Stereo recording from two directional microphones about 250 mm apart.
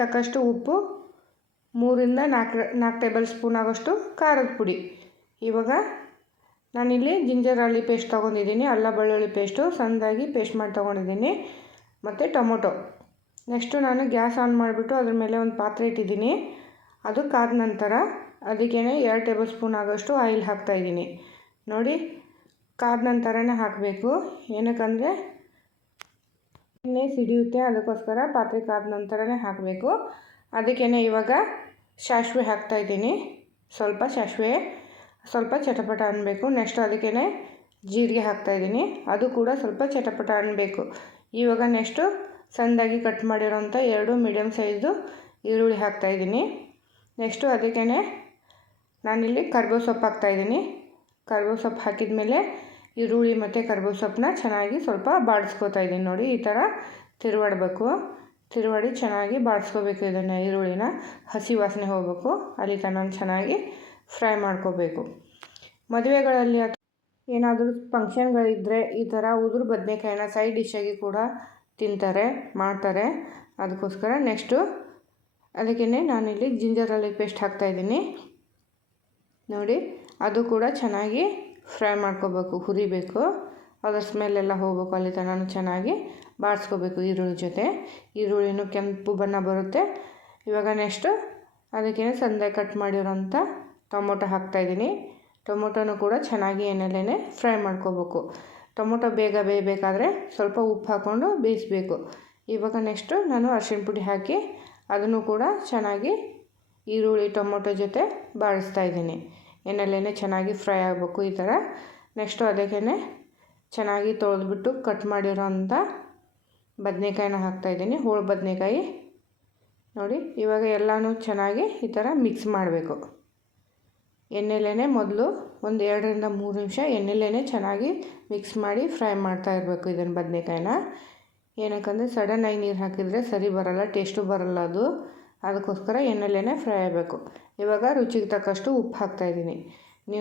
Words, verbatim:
ತಕ್ಕಷ್ಟು ಉಪ್ಪು, ಮೂರಿಂದ ನಾಲ್ಕು ನಾಲ್ಕು ಟೇಬಲ್ ಸ್ಪೂನ್ ಆಗೋಷ್ಟು ಖಾರದ ಪುಡಿ. ಇವಾಗ ನಾನಿಲ್ಲಿ ಜಿಂಜರ್ ಗಾರ್ಲಿಕ್ ಪೇಸ್ಟ್ ತೊಗೊಂಡಿದ್ದೀನಿ, ಅಲ್ಲ ಬೆಳ್ಳುಳ್ಳಿ ಪೇಸ್ಟು ಸಣ್ಣದಾಗಿ ಪೇಸ್ಟ್ ಮಾಡಿ ತೊಗೊಂಡಿದ್ದೀನಿ, ಮತ್ತು ಟೊಮೊಟೊ. ನೆಕ್ಸ್ಟು ನಾನು ಗ್ಯಾಸ್ ಆನ್ ಮಾಡಿಬಿಟ್ಟು ಅದ್ರ ಮೇಲೆ ಒಂದು ಪಾತ್ರೆ ಇಟ್ಟಿದ್ದೀನಿ. ಅದು ಕಾದ ನಂತರ ಅದಕ್ಕೇ ಎರಡು ಟೇಬಲ್ ಸ್ಪೂನ್ ಆಗೋಷ್ಟು ಆಯಿಲ್ ಹಾಕ್ತಾಯಿದ್ದೀನಿ. ನೋಡಿ, ಕಾದ ನಂತರನೇ ಹಾಕಬೇಕು, ಏನಕ್ಕಂದರೆ ಎಣ್ಣೆ ಸಿಡಿಯುತ್ತೆ, ಅದಕ್ಕೋಸ್ಕರ ಪಾತ್ರೆ ಕಾದ ನಂತರನೇ ಹಾಕಬೇಕು. ಅದಕ್ಕೇ ಇವಾಗ ಸಾಸಿವೆ ಹಾಕ್ತಾಯಿದ್ದೀನಿ. ಸ್ವಲ್ಪ ಸಾಸಿವೆ ಸ್ವಲ್ಪ ಚಟಪಟ ಅನ್ನಬೇಕು. ನೆಕ್ಸ್ಟ್ ಅದಕ್ಕೇ ಜೀರಿಗೆ ಹಾಕ್ತಾಯಿದ್ದೀನಿ, ಅದು ಕೂಡ ಸ್ವಲ್ಪ ಚಟಪಟ ಅನ್ನಬೇಕು. ಇವಾಗ ನೆಕ್ಸ್ಟು ಸಣ್ಣದಾಗಿ ಕಟ್ ಮಾಡಿರೋಂಥ ಎರಡು ಮೀಡಿಯಮ್ ಸೈಜು ಈರುಳ್ಳಿ ಹಾಕ್ತಾಯಿದ್ದೀನಿ. ನೆಕ್ಸ್ಟು ಅದಕ್ಕೇ ನಾನಿಲ್ಲಿ ಕರ್ಬೇವು ಸೊಪ್ಪು ಹಾಕ್ತಾಯಿದ್ದೀನಿ. ಕರ್ಬೇವು ಸೊಪ್ಪು ಹಾಕಿದ ಮೇಲೆ ಈರುಳ್ಳಿ ಮತ್ತು ಕರ್ಬೇವು ಸೊಪ್ಪನ್ನ ಚೆನ್ನಾಗಿ ಸ್ವಲ್ಪ ಬಾಡಿಸ್ಕೋತಾ ಇದ್ದೀನಿ. ನೋಡಿ, ಈ ಥರ ತಿರುವಾಡಬೇಕು, ತಿರುವಾಡಿ ಚೆನ್ನಾಗಿ ಬಾಡಿಸ್ಕೋಬೇಕು. ಇದನ್ನು ಈರುಳ್ಳಿನ ಹಸಿ ವಾಸನೆ ಹೋಗಬೇಕು, ಅಲ್ಲಿ ತನಕ ಚೆನ್ನಾಗಿ ಫ್ರೈ ಮಾಡ್ಕೋಬೇಕು. ಮದುವೆಗಳಲ್ಲಿ ಏನಾದರೂ ಫಂಕ್ಷನ್ಗಳಿದ್ದರೆ ಈ ಥರ ಉದುರು ಬದನೆಕಾಯಿನ ಸೈಡ್ ಡಿಶ್ಶಾಗಿ ಕೂಡ ತಿಂತಾರೆ, ಮಾಡ್ತಾರೆ. ಅದಕ್ಕೋಸ್ಕರ ನೆಕ್ಸ್ಟು ಅದಕ್ಕೇ ನಾನಿಲ್ಲಿ ಜಿಂಜರ್ ಗಾರ್ಲಿಕ್ ಪೇಸ್ಟ್ ಹಾಕ್ತಾಯಿದ್ದೀನಿ. ನೋಡಿ, ಅದು ಕೂಡ ಚೆನ್ನಾಗಿ ಫ್ರೈ ಮಾಡ್ಕೋಬೇಕು, ಹುರಿಬೇಕು, ಅದರ ಸ್ಮೆಲ್ಲೆಲ್ಲ ಹೋಗಬೇಕು, ಅಲ್ಲಿ ತನಕ ಚೆನ್ನಾಗಿ ಬಾಡಿಸ್ಕೋಬೇಕು ಈರುಳ್ಳಿ ಜೊತೆ. ಈರುಳ್ಳಿನೂ ಕೆಂಪು ಬಣ್ಣ ಬರುತ್ತೆ. ಇವಾಗ ನೆಕ್ಸ್ಟು ಅದಕ್ಕೇ ಸಣ್ಣದಾಗಿ ಕಟ್ ಮಾಡಿರೋಂಥ ಟೊಮೊಟೊ ಹಾಕ್ತಾಯಿದ್ದೀನಿ. ಟೊಮೊಟೊನೂ ಕೂಡ ಚೆನ್ನಾಗಿ ಎಣ್ಣೆಲೇ ಫ್ರೈ ಮಾಡ್ಕೋಬೇಕು. ಟೊಮೊಟೊ ಬೇಗ ಬೇಯಬೇಕಾದ್ರೆ ಸ್ವಲ್ಪ ಉಪ್ಪು ಹಾಕ್ಕೊಂಡು ಬೇಯಿಸಬೇಕು. ಇವಾಗ ನೆಕ್ಸ್ಟು ನಾನು ಅರಿಶಿಣ ಪುಡಿ ಹಾಕಿ ಅದನ್ನು ಕೂಡ ಚೆನ್ನಾಗಿ ಈರುಳ್ಳಿ ಟೊಮೊಟೊ ಜೊತೆ ಬಾಡಿಸ್ತಾಯಿದ್ದೀನಿ. ಎಣ್ಣೆಲೇ ಚೆನ್ನಾಗಿ ಫ್ರೈ ಆಗಬೇಕು ಈ ಥರ. ನೆಕ್ಸ್ಟು ಅದಕ್ಕೇ ಚೆನ್ನಾಗಿ ತೊಳೆದ್ಬಿಟ್ಟು ಕಟ್ ಮಾಡಿರೋಂಥ ಬದನೆಕಾಯಿನ ಹಾಕ್ತಾಯಿದ್ದೀನಿ, ಹೋಳು ಬದನೆಕಾಯಿ. ನೋಡಿ, ಇವಾಗ ಎಲ್ಲನೂ ಚೆನ್ನಾಗಿ ಈ ಥರ ಮಿಕ್ಸ್ ಮಾಡಬೇಕು. ಎಣ್ಣೆಲೇ ಮೊದಲು ಒಂದು ಎರಡರಿಂದ ಮೂರು ನಿಮಿಷ ಎಣ್ಣೆಲೇ ಚೆನ್ನಾಗಿ ಮಿಕ್ಸ್ ಮಾಡಿ ಫ್ರೈ ಮಾಡ್ತಾ ಇರಬೇಕು ಇದನ್ನು ಬದನೆಕಾಯಿನ. ಏನಕ್ಕಂದರೆ ಸಡನ್ನಾಗಿ ನೀರು ಹಾಕಿದರೆ ಸರಿ ಬರೋಲ್ಲ, ಟೇಸ್ಟು ಬರೋಲ್ಲ ಅದು. ಅದಕ್ಕೋಸ್ಕರ ಎಣ್ಣೆಲೇ ಫ್ರೈ ಆಗಬೇಕು. ಇವಾಗ ರುಚಿಗೆ ತಕ್ಕಷ್ಟು ಉಪ್ಪು ಹಾಕ್ತಾಯಿದ್ದೀನಿ.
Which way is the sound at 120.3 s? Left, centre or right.
Centre.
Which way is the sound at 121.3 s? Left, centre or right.
Centre.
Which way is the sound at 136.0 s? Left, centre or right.
Centre.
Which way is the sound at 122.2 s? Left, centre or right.
Centre.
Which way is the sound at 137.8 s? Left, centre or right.
Centre.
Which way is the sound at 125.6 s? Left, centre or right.
Centre.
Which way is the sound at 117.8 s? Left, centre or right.
Centre.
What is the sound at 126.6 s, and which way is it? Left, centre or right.
A woman's voice, centre.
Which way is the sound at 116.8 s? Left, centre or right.
Centre.